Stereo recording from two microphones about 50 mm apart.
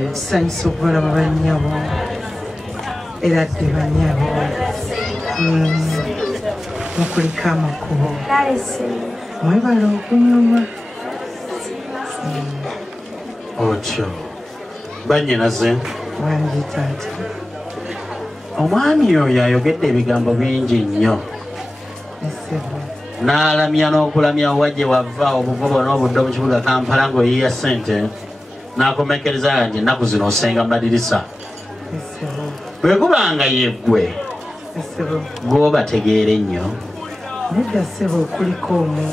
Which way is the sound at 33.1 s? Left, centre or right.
Centre.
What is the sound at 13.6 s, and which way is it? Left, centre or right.
A man's voice, centre.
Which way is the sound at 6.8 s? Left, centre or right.
Right.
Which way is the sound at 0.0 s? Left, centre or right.
Centre.